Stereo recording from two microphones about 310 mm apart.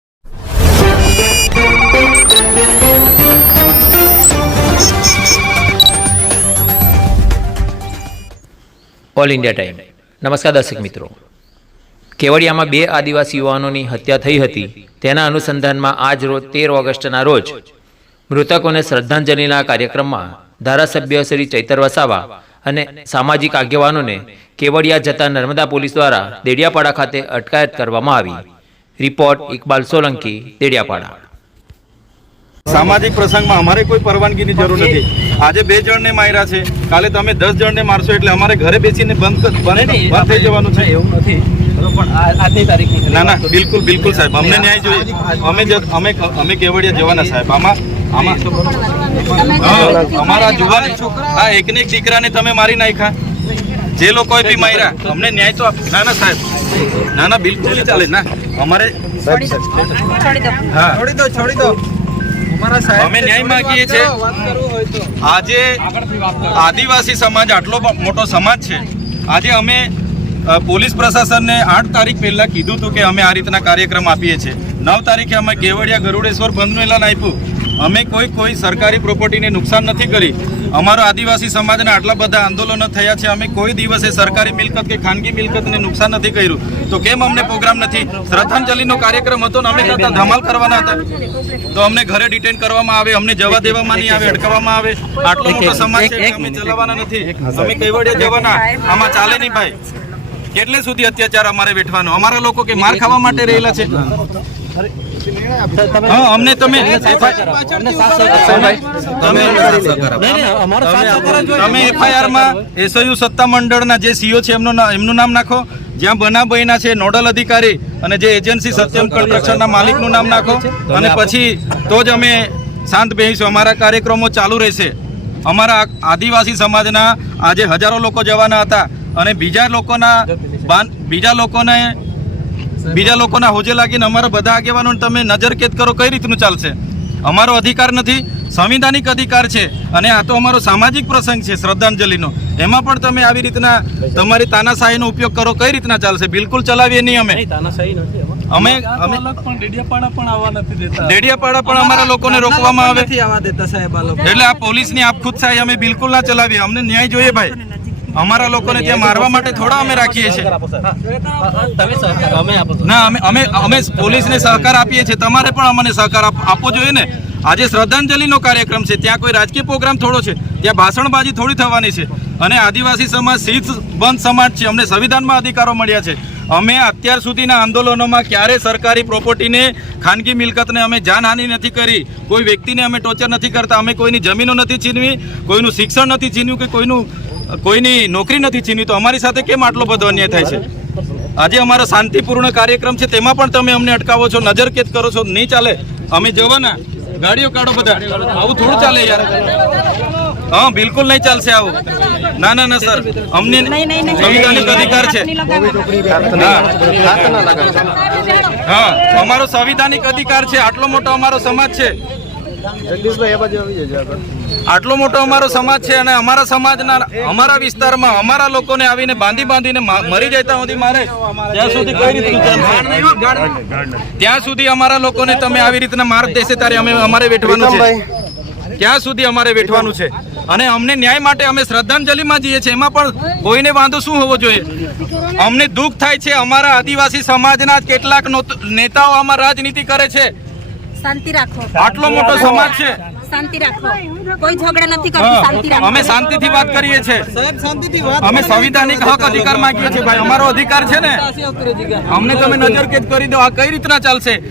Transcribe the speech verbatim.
All India time. નમસ્કાર દર્શક મિત્રો. કેવડિયામાં બે આદિવાસી યુવાનોની હત્યા થઈ હતી. તેના અનુસંધાનમાં આજ રોજ તેર ઓગસ્ટના રોજ મૃતકોને શ્રદ્ધાંજલિના કાર્યક્રમમાં ધારાસભ્ય શ્રી ચૈતર વસાવા અને સામાજિક આગેવાનોને કેવડિયા જતા નર્મદા પોલીસ દ્વારા દેડિયાપાડા ખાતે અટકાયત કરવામાં આવી. રિપોર્ટ ઇકબાલ સોલંકી, દેડિયાપાડા. સામાજિક પ્રસંગમાં અમારે કોઈ પરવાનગીની જરૂર નથી. આજે બે જણને માર્યા છે, કાલે તમે દસ જણને મારશો એટલે અમારે ઘરે બેસીને બંધ બંધ થઈ જવાનું છે. એવું નથી, પણ આજની તારીખની ના ના બિલકુલ બિલકુલ સાહેબ, અમને ન્યાય જોઈએ. અમે અમે અમે કેવડિયા જવાના સાહેબ. આમાં આમાં અમારા જુવાન આ એકને એક દીકરાને તમે મારી નાખ્યા, જે લોકોએ બી માર્યા, અમને ન્યાય તો ના ના સાહેબ, ના ના બિલકુલ નહીં ચાલે. ના અમારે હા છોડી દો છોડી દો અમે ન્યાય માંગીએ છીએ. આજે આદિવાસી સમાજ આટલો મોટો સમાજ છે. આજે અમે પોલીસ પ્રશાસનને આઠ તારીખ પહેલા કીધું હતું કે અમે આ રીતના કાર્યક્રમ આપીએ છીએ. નવ તારીખે અમે કેવડિયા ગરુડેશ્વર બંધનું એલાન આપ્યું. અમે કોઈ કોઈ સરકારી પ્રોપર્ટીને નુકસાન નથી કરી. અમારો આદિવાસી સમાજના આટલા બધા આંદોલનો થયા છે, અમે કોઈ દિવસે સરકારી મિલકત કે ખાનગી મિલકતને નુકસાન નથી કર્યું. તો કેમ અમને પ્રોગ્રામ નથી? શ્રદ્ધાંજલિનો કાર્યક્રમ હતો ને અમે કરતા ધમાલ કરવાના હતા, તો અમને ઘરે ડિટેન કરવામાં આવે, અમને જવા દેવામાં નહીં આવે, અટકાવવામાં આવે. આટલો મોટો સમાજ છે, અમે ચલાવવાના નથી. અમે કેવડિયા જવાના, આમાં ચાલે નહીં ભાઈ. કેટલે સુધી અત્યાચાર અમારે વેઠવાનો? અમારા લોકો કે માર ખાવા માટે રહેલા છે? હા અમને તમે તમે એફઆઈઆર માં એસયુ સત્તા મંડળના જે સીઓ છે એમનું એમનું નામ નાખો. જ્યાં બનાવ બન્યા છે નોડલ અધિકારી અને જે એજન્સી સત્યમ કન્સ્ટ્રક્શનના માલિકનું નામ નાખો, અને પછી તો જ અમે શાંત બેસીશું. અમારા કાર્યક્રમો ચાલુ રહેશે. અમારા આદિવાસી સમાજના આજે હજારો લોકો જવાના હતા, અને બીજા લોકોના બીજા લોકોને બીજા લોકોના હોજે લાગીને અમારા બધા આગેવાનોને તમે નજરકેદ કરો, કઈ રીતનું ચાલશે? અમારો અધિકાર નથી, સંવિધાનિક અધિકાર છે, અને આ તો અમારો સામાજિક પ્રસંગ છે શ્રદ્ધાંજલિનો. એમાં પણ તમે આવી રીતના તમારી તાનાશાહીનો ઉપયોગ કરો, કઈ રીતના ચાલશે? બિલકુલ ચલાવીએ નહીં અમે. અમે અમે ડેડિયાપાડા પણ આવવા નથી દેતા. ડેડિયાપાડા પણ અમારા લોકોને રોકવામાં આવે નથી આવવા દેતા સાહેબ આ લોકો. એટલે આ પોલીસની આપખુદશાહી અમે બિલકુલ ના ચલાવીએ. અમને ન્યાય જોઈએ ભાઈ. અમારા લોકોને ત્યાં મારવા માટે થોડા અમે રાખીએ છીએ? ના અમે અમે અમે પોલીસને સહકાર આપીએ છીએ. તમારે પણ અમને સહકાર આપવો જોઈએ ને. આજે શ્રદ્ધાંજલિનો કાર્યક્રમ છે, ત્યાં કોઈ રાજકીય પ્રોગ્રામ થોડો છે, ત્યાં ભાષણબાજી થોડી થવાની છે. અને આદિવાસી સમાજ શીત બંધ સમાજ છે, અમને સંવિધાનમાં અધિકારો મળ્યા છે. અમે અત્યાર સુધીના આંદોલનોમાં ક્યારે સરકારી પ્રોપર્ટીને, ખાનગી મિલકતને અમે જાનહાનિ નથી કરી. કોઈ વ્યક્તિને અમે ટોર્ચર નથી કરતા. અમે કોઈની જમીનો નથી છીનવી, કોઈનું શિક્ષણ નથી છીનવ્યું, કે કોઈનું કોઈની નોકરી નથી છીનવી. તો અમારી સાથે કેમ આટલો બધો અન્યાય થાય છે? આજે અમારો શાંતિપૂર્ણ કાર્યક્રમ છે, તેમાં પણ તમે અમને અટકાવો છો, નજરકેદ કરો છો. નહીં ચાલે. અમે જવાના. ગાડીઓ કાઢો બધા. આવું થોડું ચાલે યાર. હા બિલકુલ નહીં ચાલશે આવું. ના ના ના સર, અમને સંવિધાનિક અધિકાર છે. હા અમારો સંવિધાનિક અધિકાર છે. આટલો મોટો અમારો સમાજ છે. આટલો મોટો અમારો સમાજ છે, અને અમારા સમાજના અમારા વિસ્તારમાં અમારા લોકોને આવીને બાંધી બાંધીને મરી જતા સુધી મારે ત્યાં સુધી કઈ રીતનું ચાલશે? ત્યાં સુધી અમારા લોકોને તમે આવી રીતના માર દેશે ત્યારે અમે અમારે વેઠવાનું છે. ક્યાં સુધી અમારે વેઠવાનું છે? અને અમને ન્યાય માટે અમે શ્રદ્ધાંજલિમાં જઈએ છીએ. એમાં પણ કોઈને વાંધો શું હોવો જોઈએ? અમને દુઃખ થાય છે. અમારા આદિવાસી સમાજના કેટલાક નેતાઓ આમાં રાજનીતિ કરે છે. શાંતિ રાખો. આટલો મોટો સમાજ છે, શાંતિ રાખો. કોઈ ઝઘડા નથી કરતી, શાંતિ રાખો. અમે શાંતિથી વાત કરીએ છીએ સાહેબ, શાંતિથી વાત. અમે સંવિધાનિક હક અધિકાર માંગીએ છીએ ભાઈ. અમારો અધિકાર છે ને. અમને તમે નજરકેદ કરી દો. આ કઈ રીતના ચાલશે?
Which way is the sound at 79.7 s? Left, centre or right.
Centre.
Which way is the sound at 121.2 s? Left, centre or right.
Centre.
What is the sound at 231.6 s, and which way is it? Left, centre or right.
A man's voice, centre.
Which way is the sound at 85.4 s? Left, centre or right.
Centre.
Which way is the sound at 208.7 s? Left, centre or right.
Centre.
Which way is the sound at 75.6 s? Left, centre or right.
Centre.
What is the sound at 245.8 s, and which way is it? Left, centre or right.
A man's voice, centre.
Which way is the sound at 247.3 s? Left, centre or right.
Centre.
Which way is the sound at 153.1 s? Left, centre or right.
Left.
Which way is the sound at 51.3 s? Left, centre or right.
Centre.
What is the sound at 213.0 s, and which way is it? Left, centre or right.
A man's voice, centre.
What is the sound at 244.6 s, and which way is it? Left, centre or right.
Speech, centre.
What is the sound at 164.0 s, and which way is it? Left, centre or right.
Speech, right.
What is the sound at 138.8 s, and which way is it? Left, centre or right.
Speech, centre.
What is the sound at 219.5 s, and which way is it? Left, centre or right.
A man's voice, right.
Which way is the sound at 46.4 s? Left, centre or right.
Centre.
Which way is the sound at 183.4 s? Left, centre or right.
Centre.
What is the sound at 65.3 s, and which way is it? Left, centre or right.
Speech, centre.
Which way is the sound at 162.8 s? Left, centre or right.
Centre.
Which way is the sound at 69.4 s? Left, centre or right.
Centre.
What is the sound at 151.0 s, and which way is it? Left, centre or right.
Speech, centre.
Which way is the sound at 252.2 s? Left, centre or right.
Centre.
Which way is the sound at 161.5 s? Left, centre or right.
Right.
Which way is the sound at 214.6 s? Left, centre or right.
Centre.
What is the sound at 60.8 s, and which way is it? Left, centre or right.
Speech, centre.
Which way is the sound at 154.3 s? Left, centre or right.
Centre.